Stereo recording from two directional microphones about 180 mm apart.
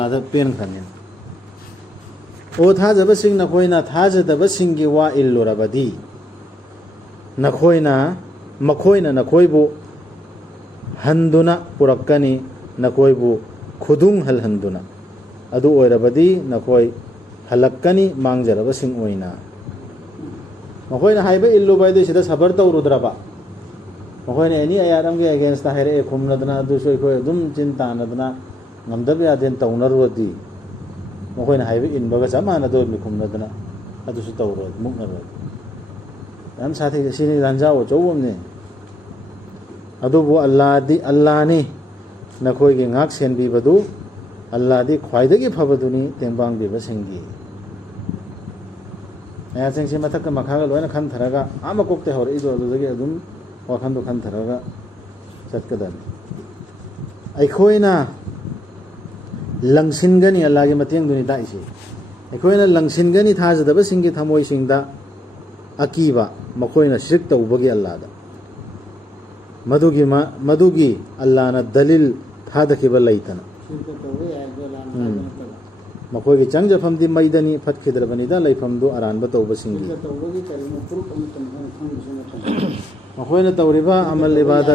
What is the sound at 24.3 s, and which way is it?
A man's voice, 20° left (ahead or behind).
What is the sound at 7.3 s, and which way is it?
A man's voice, 15° left (ahead or behind).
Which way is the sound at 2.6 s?
15° left (ahead or behind).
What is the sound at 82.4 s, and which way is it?
Speech, 35° right (ahead or behind).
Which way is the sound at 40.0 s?
20° left (ahead or behind).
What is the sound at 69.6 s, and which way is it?
A man's voice, 20° left (ahead or behind).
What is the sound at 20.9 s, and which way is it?
Speech, 5° left (ahead or behind).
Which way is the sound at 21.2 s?
25° left (ahead or behind).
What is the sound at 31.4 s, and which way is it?
A man's voice, 20° left (ahead or behind).